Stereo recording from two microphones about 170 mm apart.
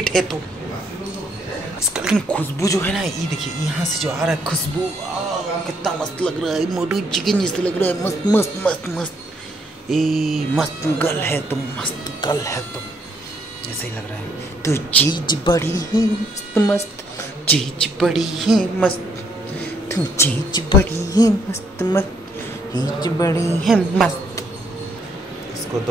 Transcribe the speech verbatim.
है तो इसका लेकिन खुशबू जो है ना, ये देखिए यहाँ से जो आ रहा है खुशबू, कितना मस्त लग रहा है। मोटू चिकन जैसे लग रहा है, मस्त मस्त मस्त मस्त। ए मस्त गल है तुम, मस्त गल है तुम, ऐसे ही लग रहा है। तो चीज बड़ी है मस्त मस्त, चीज बड़ी है मस्त, तो चीज बड़ी है मस्त मस्त, चीज बड़ी है मस्त।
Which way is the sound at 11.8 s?
25° left (ahead or behind).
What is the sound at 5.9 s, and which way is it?
Speech, 5° left (ahead or behind).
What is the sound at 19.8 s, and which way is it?
Speech, 15° left (ahead or behind).